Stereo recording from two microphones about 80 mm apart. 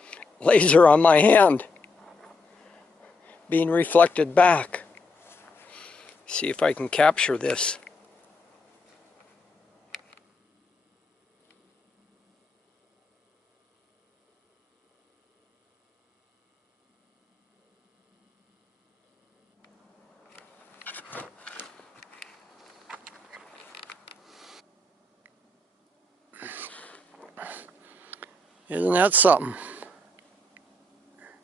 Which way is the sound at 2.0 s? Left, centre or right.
Centre.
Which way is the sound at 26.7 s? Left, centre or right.
Centre.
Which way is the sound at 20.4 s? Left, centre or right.
Left.